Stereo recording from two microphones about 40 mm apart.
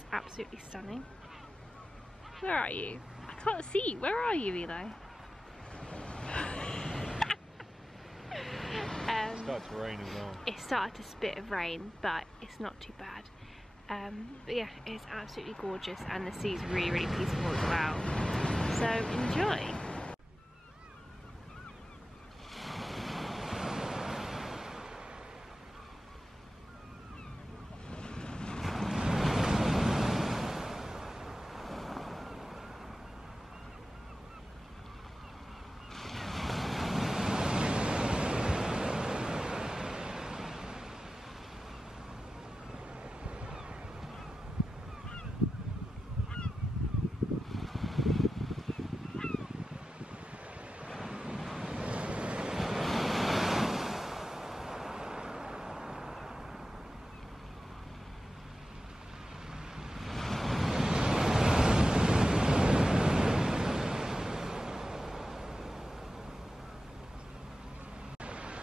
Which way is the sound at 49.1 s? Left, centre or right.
Centre.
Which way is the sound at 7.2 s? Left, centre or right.
Centre.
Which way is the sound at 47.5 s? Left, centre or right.
Centre.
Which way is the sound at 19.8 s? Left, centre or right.
Left.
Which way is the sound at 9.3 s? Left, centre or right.
Centre.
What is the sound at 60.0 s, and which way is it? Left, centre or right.
Waves, centre.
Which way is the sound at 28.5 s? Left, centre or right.
Centre.